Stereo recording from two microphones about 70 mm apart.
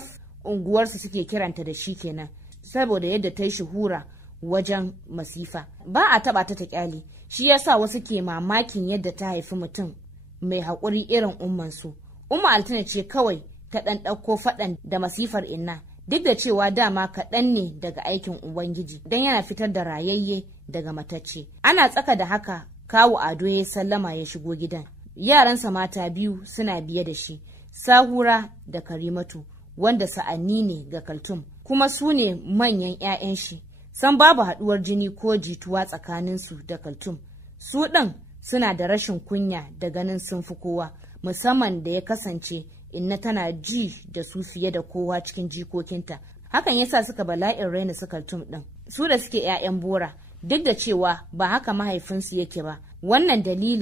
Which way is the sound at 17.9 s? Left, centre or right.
Right.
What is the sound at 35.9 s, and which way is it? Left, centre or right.
A woman's voice, right.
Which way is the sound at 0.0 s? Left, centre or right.
Right.